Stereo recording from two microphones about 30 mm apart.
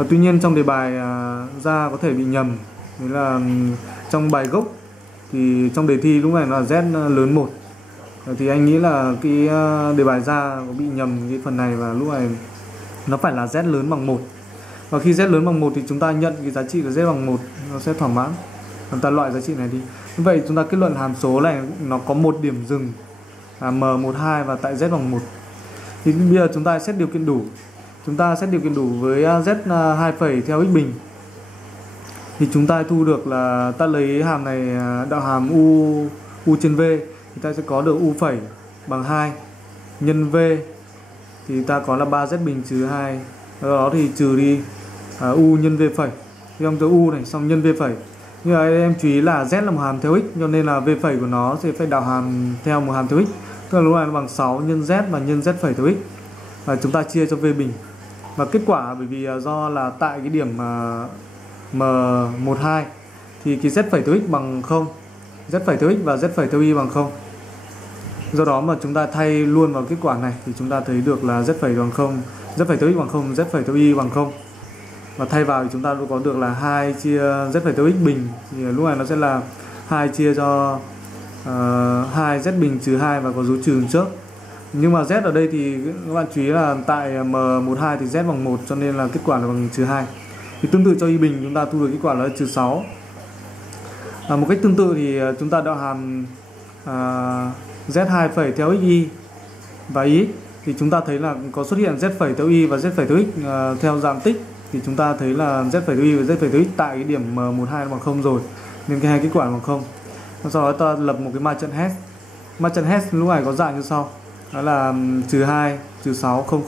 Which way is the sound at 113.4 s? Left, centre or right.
Centre.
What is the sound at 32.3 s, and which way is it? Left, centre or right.
A man's voice, left.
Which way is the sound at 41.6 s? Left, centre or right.
Left.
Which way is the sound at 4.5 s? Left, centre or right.
Left.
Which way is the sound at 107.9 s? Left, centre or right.
Centre.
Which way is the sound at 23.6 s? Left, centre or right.
Left.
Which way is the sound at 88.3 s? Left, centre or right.
Left.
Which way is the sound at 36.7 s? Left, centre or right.
Left.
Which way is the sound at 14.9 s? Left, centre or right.
Left.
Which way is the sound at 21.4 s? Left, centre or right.
Left.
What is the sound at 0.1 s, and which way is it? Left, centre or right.
Speech, left.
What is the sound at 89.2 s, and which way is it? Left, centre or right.
Speech, left.